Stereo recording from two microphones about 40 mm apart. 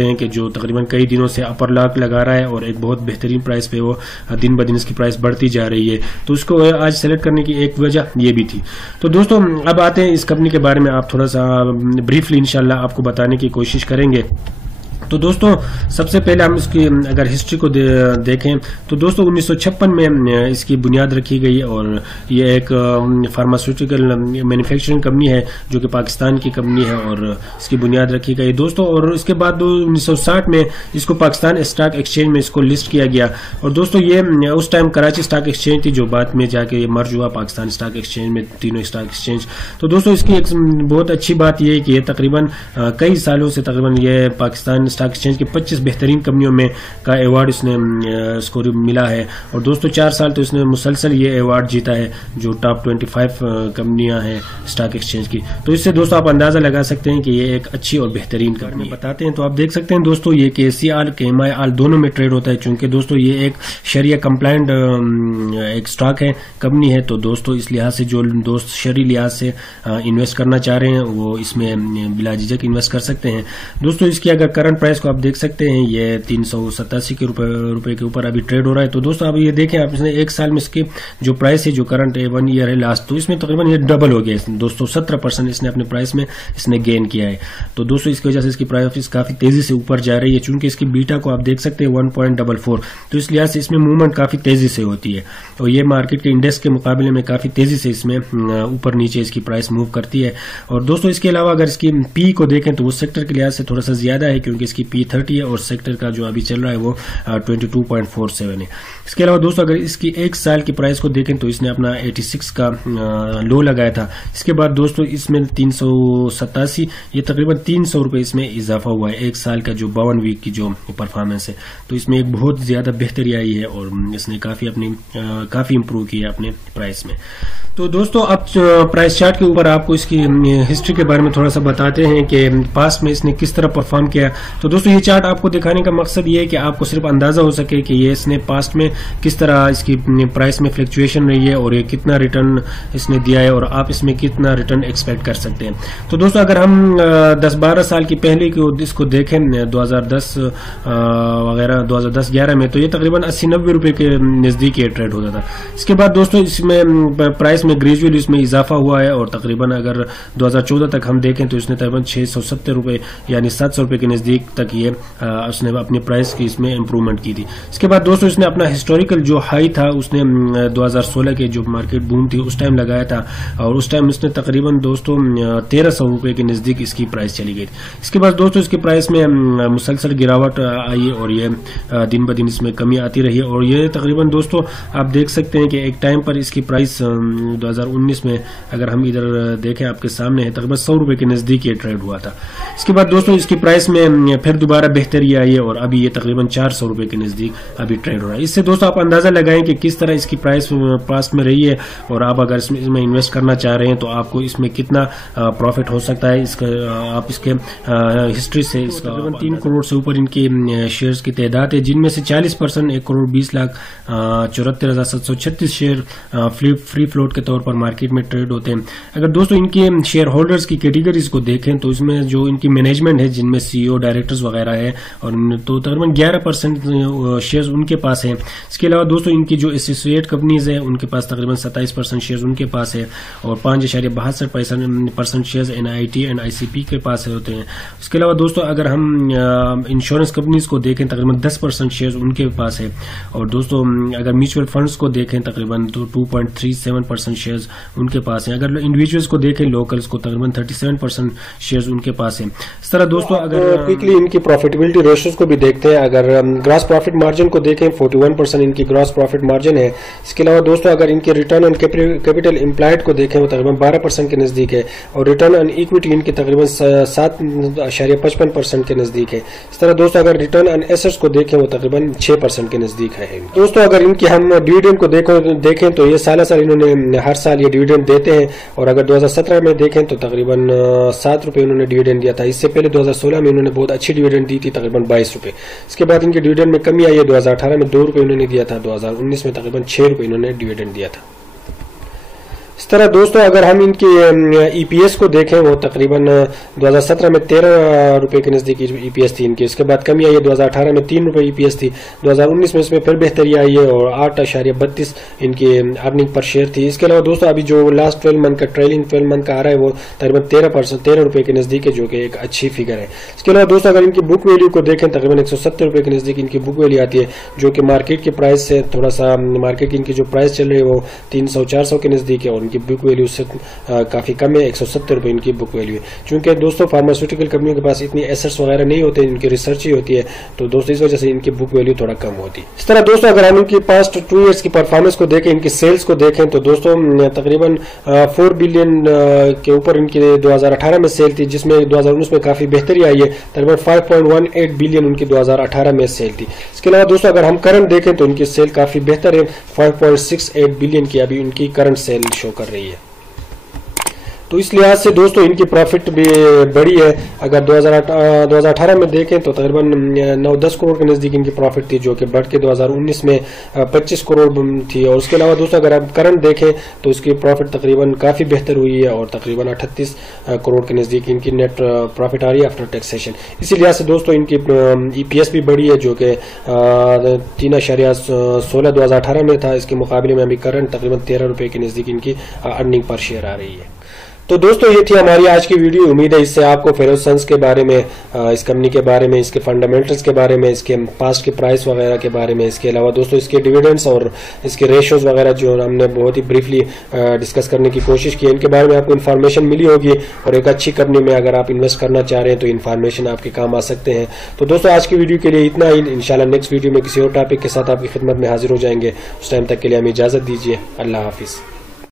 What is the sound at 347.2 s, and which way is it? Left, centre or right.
A man's voice, centre.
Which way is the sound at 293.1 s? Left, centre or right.
Centre.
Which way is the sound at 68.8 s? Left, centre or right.
Centre.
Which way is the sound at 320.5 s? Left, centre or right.
Centre.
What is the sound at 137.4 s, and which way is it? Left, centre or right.
Speech, centre.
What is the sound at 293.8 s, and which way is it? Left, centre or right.
Speech, centre.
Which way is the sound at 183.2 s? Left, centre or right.
Centre.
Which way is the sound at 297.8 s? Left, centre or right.
Centre.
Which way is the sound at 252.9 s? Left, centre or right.
Centre.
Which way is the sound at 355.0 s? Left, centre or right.
Centre.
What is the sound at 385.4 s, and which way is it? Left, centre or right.
Speech, centre.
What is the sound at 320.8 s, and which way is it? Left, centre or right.
Speech, centre.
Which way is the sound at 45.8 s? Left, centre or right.
Centre.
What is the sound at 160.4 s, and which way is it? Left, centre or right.
Speech, centre.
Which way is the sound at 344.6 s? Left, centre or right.
Centre.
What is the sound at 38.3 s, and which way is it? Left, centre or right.
Speech, centre.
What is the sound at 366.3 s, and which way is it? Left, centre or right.
Speech, centre.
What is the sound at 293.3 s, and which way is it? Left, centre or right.
A man's voice, centre.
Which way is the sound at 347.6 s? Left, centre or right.
Centre.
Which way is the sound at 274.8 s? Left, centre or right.
Centre.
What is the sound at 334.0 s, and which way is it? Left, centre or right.
Speech, centre.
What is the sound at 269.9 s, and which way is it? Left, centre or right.
Speech, centre.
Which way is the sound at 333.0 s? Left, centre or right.
Centre.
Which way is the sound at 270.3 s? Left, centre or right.
Centre.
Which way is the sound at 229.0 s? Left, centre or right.
Centre.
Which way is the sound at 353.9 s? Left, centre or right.
Centre.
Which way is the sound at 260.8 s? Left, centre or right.
Centre.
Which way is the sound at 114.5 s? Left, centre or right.
Centre.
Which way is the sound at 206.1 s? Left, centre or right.
Centre.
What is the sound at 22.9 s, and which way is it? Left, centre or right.
Speech, centre.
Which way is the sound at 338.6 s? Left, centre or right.
Centre.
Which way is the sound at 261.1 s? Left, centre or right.
Centre.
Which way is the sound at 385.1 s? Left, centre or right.
Centre.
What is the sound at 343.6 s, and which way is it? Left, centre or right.
A man's voice, centre.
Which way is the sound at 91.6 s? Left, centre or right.
Centre.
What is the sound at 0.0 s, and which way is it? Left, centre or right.
Speech, centre.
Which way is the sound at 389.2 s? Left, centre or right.
Centre.